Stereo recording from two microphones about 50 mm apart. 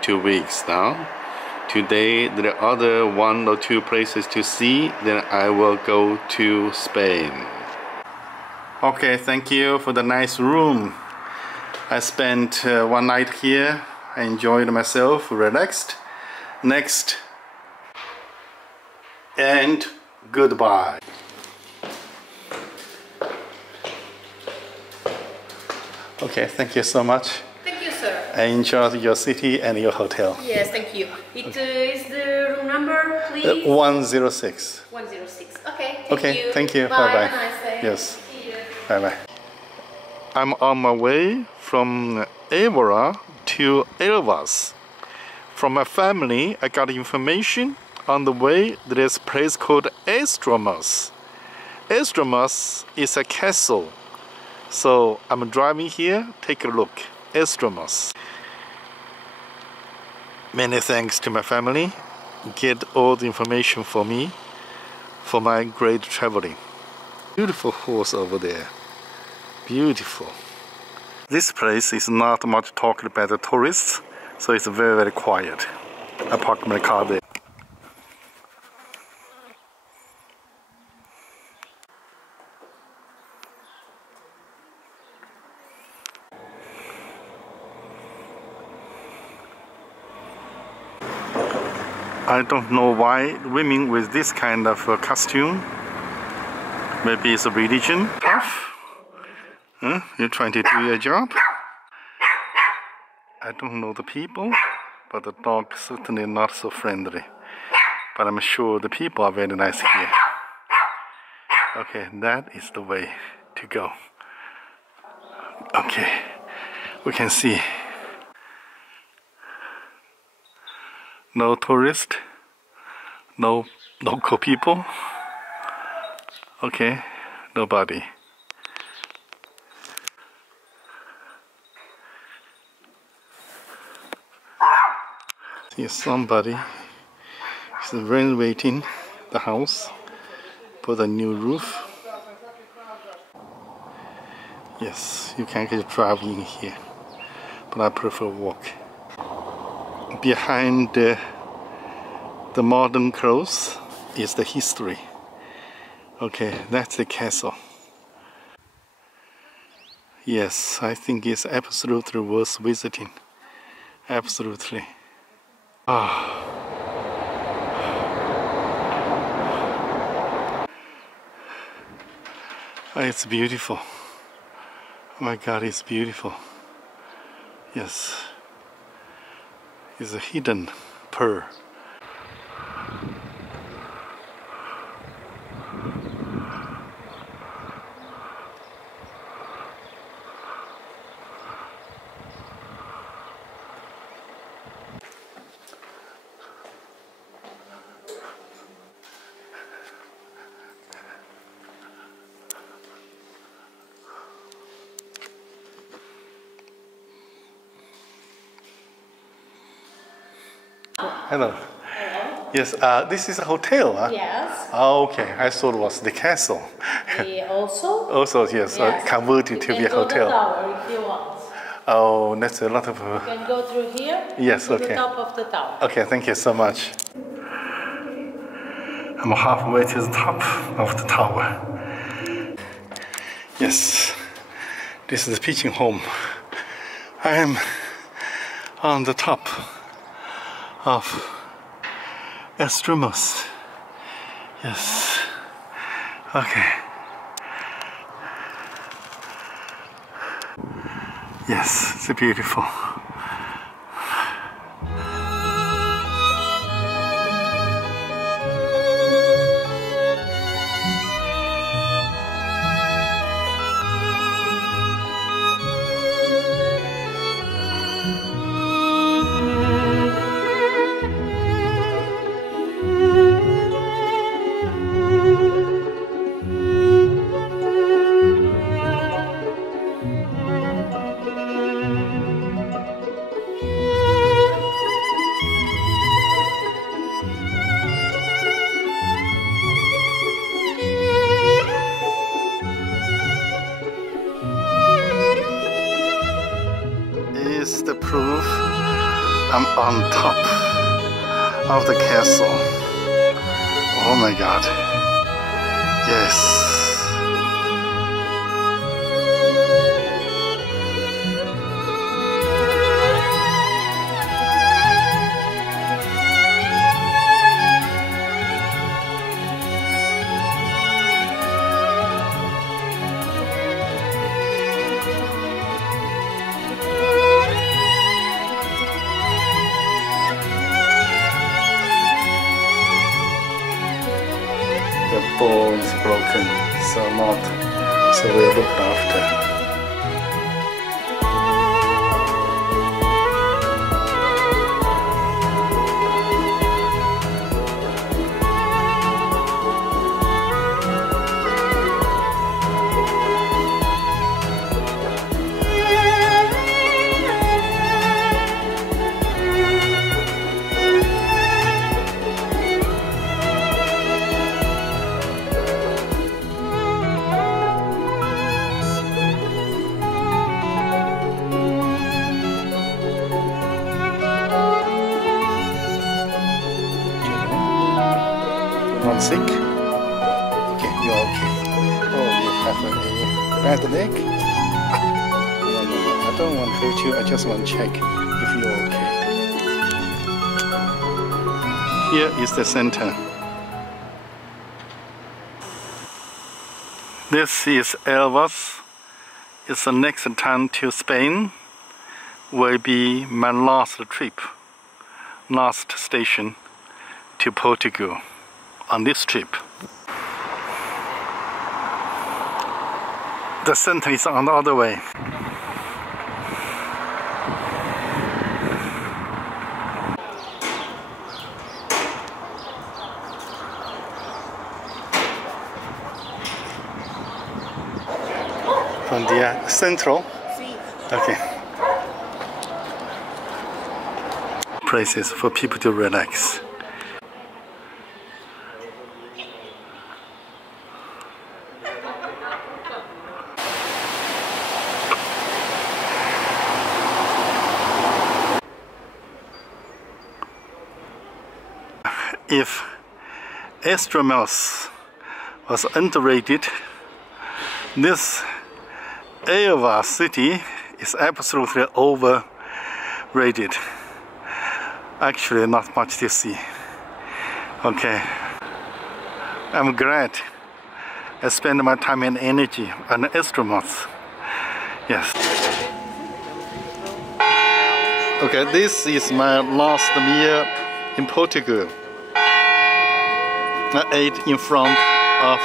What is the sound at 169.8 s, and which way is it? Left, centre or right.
Vehicle, left.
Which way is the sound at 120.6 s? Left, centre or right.
Centre.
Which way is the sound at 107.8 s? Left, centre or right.
Centre.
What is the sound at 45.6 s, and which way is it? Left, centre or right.
Speech, centre.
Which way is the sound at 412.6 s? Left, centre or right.
Left.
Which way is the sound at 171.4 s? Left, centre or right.
Centre.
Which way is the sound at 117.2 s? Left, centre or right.
Centre.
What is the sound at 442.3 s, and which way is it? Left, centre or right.
Chatter, centre.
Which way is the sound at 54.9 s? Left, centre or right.
Centre.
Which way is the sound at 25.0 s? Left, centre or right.
Centre.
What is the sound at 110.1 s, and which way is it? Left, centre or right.
Dog, left.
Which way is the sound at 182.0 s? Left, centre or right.
Centre.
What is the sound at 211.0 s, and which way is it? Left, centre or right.
Speech, centre.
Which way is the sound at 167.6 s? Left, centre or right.
Centre.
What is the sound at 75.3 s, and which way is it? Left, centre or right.
Speech, left.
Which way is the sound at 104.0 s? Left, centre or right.
Left.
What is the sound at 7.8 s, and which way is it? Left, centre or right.
Vehicle, centre.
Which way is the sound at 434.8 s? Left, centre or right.
Centre.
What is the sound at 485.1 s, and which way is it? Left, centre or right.
Church bell, right.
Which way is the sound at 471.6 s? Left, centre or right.
Centre.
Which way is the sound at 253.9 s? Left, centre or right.
Centre.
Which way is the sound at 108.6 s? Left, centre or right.
Centre.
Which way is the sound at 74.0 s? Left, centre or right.
Centre.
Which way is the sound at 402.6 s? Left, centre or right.
Centre.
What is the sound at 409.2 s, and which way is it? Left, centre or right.
Speech, centre.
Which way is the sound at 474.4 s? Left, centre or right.
Centre.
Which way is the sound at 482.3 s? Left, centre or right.
Centre.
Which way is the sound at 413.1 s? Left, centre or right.
Left.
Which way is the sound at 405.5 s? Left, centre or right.
Centre.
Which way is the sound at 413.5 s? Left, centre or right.
Centre.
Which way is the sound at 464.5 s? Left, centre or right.
Centre.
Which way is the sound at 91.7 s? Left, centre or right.
Left.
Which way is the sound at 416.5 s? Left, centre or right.
Right.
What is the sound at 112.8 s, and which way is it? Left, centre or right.
Speech, centre.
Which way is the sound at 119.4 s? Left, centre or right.
Centre.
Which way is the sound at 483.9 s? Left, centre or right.
Centre.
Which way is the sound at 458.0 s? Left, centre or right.
Centre.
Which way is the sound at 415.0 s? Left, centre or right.
Centre.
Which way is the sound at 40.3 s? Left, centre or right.
Centre.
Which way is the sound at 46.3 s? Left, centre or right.
Centre.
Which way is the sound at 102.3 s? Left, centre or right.
Centre.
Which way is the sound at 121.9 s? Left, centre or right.
Centre.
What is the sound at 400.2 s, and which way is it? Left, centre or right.
Speech, centre.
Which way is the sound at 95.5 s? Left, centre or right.
Left.